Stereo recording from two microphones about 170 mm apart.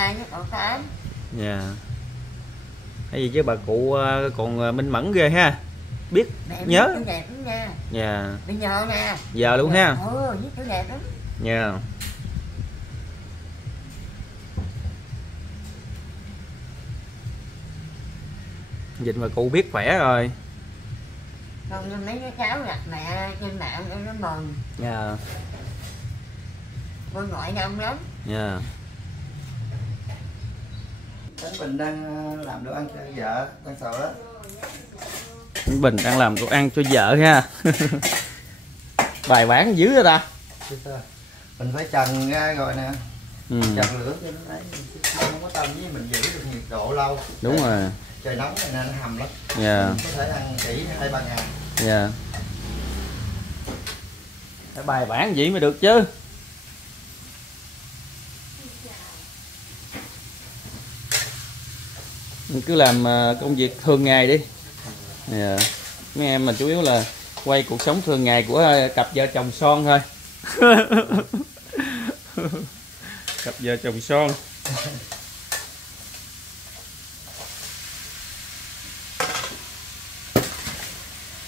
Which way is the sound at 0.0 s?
15° left (ahead or behind).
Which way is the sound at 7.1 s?
20° left (ahead or behind).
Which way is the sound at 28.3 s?
Centre (ahead or behind).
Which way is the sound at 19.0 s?
Centre (ahead or behind).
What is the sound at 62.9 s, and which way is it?
Speech, 25° left (ahead or behind).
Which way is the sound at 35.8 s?
Centre (ahead or behind).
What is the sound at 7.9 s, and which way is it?
Speech, 5° left (ahead or behind).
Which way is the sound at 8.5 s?
15° left (ahead or behind).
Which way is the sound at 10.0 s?
20° left (ahead or behind).